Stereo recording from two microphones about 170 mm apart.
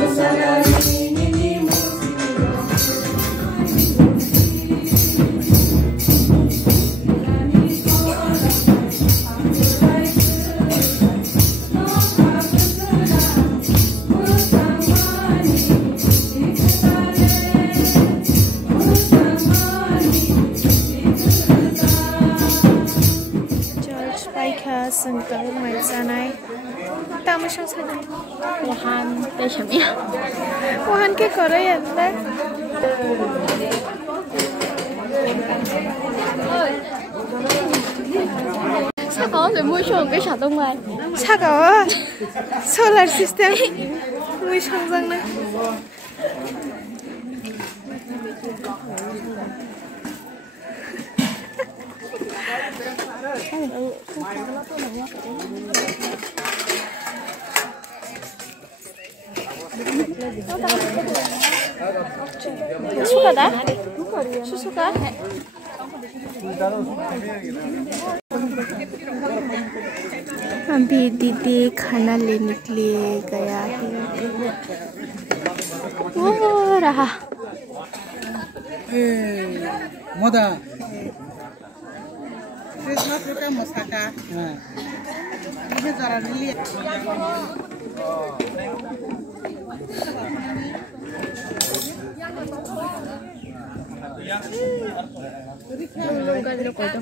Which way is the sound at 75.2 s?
60° right (ahead or behind).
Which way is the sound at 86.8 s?
20° right (ahead or behind).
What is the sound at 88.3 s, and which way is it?
Speech, 45° left (ahead or behind).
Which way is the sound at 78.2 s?
75° right (ahead or behind).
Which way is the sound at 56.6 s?
55° right (ahead or behind).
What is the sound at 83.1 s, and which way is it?
Speech, 60° left (ahead or behind).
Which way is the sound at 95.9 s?
65° left (ahead or behind).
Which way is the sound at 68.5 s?
65° right (ahead or behind).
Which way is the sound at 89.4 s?
70° left (ahead or behind).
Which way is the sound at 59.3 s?
60° right (ahead or behind).